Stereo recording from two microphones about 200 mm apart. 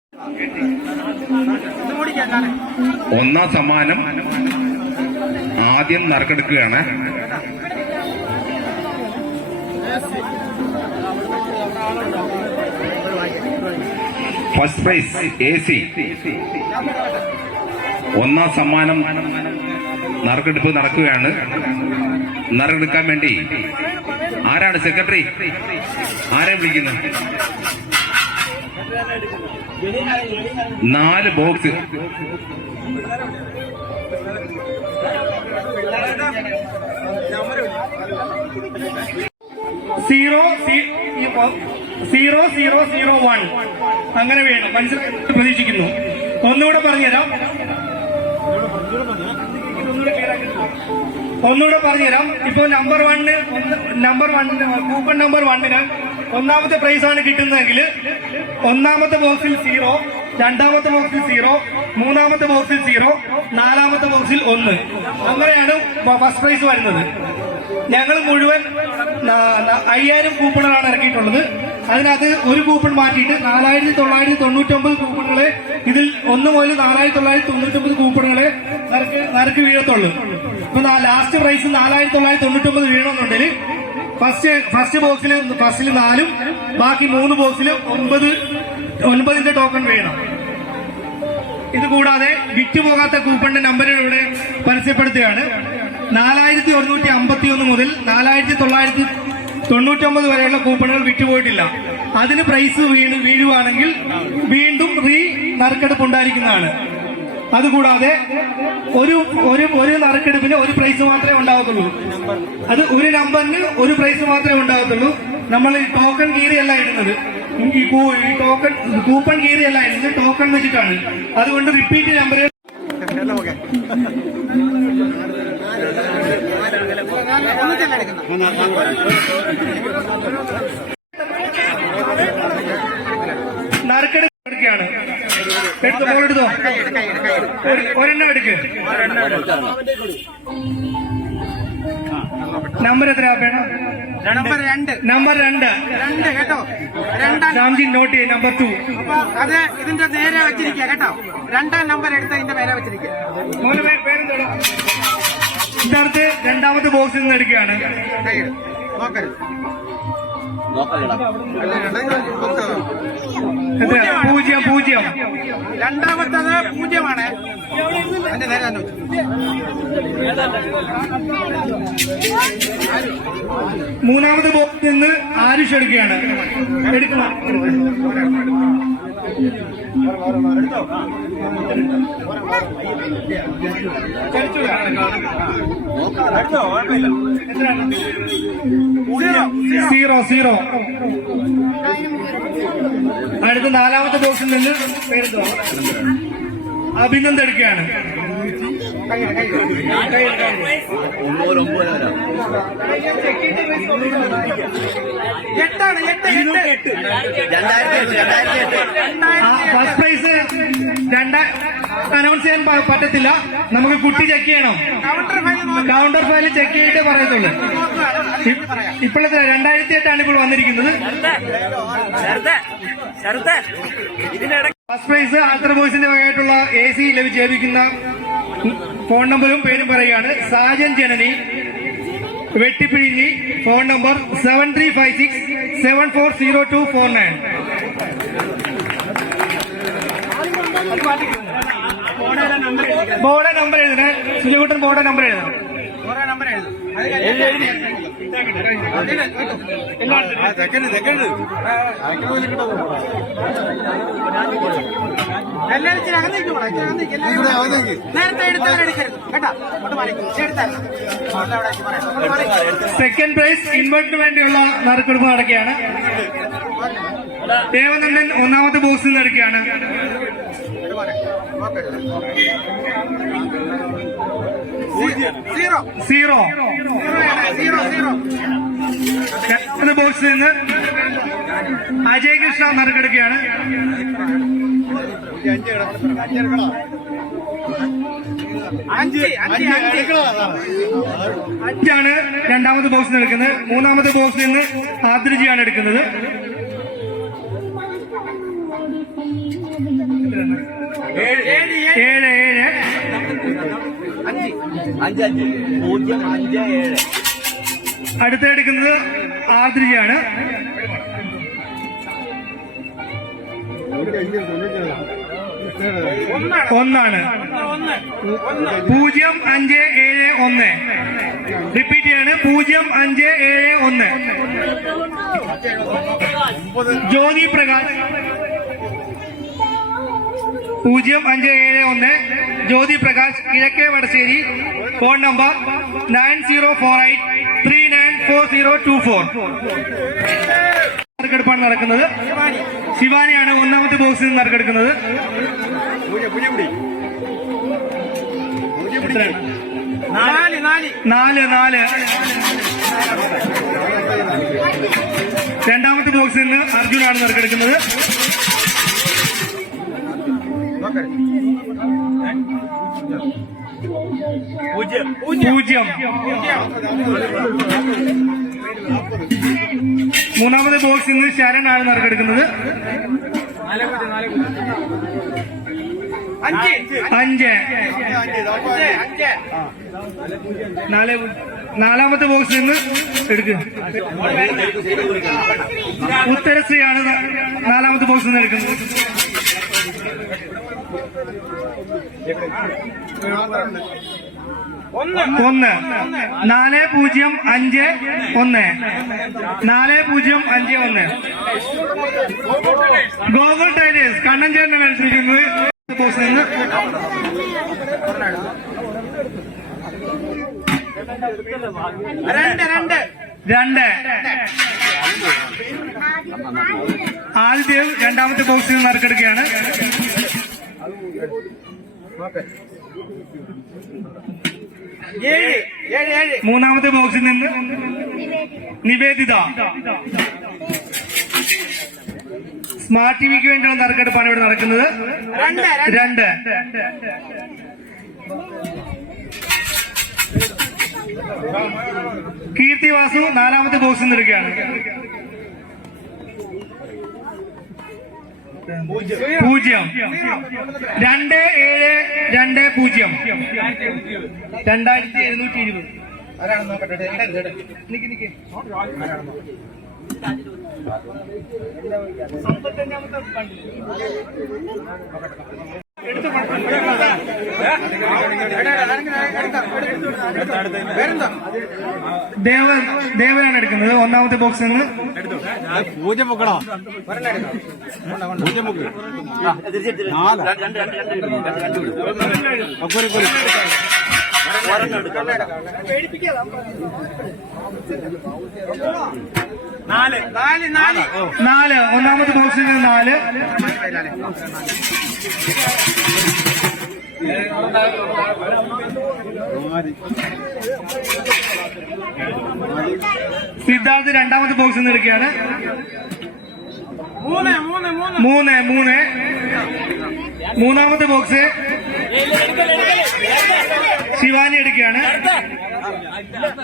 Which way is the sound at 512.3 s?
25° left (ahead or behind).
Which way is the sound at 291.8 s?
60° right (ahead or behind).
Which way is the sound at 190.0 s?
60° right (ahead or behind).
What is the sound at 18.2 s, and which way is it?
Speech, 50° right (ahead or behind).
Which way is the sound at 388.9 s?
Centre (ahead or behind).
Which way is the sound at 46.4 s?
60° right (ahead or behind).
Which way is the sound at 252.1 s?
25° left (ahead or behind).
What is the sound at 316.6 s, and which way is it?
A man's voice, 60° right (ahead or behind).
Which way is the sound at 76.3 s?
55° right (ahead or behind).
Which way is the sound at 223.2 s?
15° left (ahead or behind).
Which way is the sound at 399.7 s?
55° right (ahead or behind).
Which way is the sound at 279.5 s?
55° right (ahead or behind).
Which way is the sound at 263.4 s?
55° right (ahead or behind).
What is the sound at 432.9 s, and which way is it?
A man's voice, 50° right (ahead or behind).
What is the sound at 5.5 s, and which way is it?
Speech, 50° right (ahead or behind).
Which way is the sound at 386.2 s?
50° right (ahead or behind).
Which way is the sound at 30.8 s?
50° right (ahead or behind).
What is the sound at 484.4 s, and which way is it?
Speech, 10° right (ahead or behind).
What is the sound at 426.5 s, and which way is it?
A man's voice, 50° right (ahead or behind).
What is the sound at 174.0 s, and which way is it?
A man's voice, 60° right (ahead or behind).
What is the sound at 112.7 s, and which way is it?
A man's voice, 50° right (ahead or behind).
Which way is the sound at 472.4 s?
60° right (ahead or behind).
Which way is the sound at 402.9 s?
55° right (ahead or behind).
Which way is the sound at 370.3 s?
50° right (ahead or behind).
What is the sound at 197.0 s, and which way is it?
A man's voice, 55° right (ahead or behind).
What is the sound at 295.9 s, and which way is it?
A man's voice, 60° right (ahead or behind).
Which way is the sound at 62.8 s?
60° right (ahead or behind).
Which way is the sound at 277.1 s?
10° right (ahead or behind).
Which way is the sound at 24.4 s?
55° right (ahead or behind).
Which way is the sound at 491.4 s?
60° right (ahead or behind).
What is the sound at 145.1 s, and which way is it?
A man's voice, 55° right (ahead or behind).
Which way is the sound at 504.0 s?
50° right (ahead or behind).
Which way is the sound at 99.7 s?
60° right (ahead or behind).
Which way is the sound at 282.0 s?
60° right (ahead or behind).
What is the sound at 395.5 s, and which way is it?
A man's voice, 40° right (ahead or behind).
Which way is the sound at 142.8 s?
55° right (ahead or behind).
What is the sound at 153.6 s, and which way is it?
A man's voice, 60° right (ahead or behind).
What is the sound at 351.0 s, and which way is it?
A man's voice, 60° right (ahead or behind).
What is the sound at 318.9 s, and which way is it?
A man's voice, 55° right (ahead or behind).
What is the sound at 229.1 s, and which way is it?
A man's voice, 55° right (ahead or behind).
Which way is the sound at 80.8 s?
55° right (ahead or behind).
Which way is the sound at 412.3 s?
Centre (ahead or behind).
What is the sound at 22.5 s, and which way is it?
Speech, 50° right (ahead or behind).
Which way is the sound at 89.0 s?
55° right (ahead or behind).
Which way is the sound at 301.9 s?
55° right (ahead or behind).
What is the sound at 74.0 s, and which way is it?
A man's voice, 55° right (ahead or behind).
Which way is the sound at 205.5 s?
15° right (ahead or behind).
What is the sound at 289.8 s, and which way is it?
A man's voice, 40° left (ahead or behind).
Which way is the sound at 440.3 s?
50° right (ahead or behind).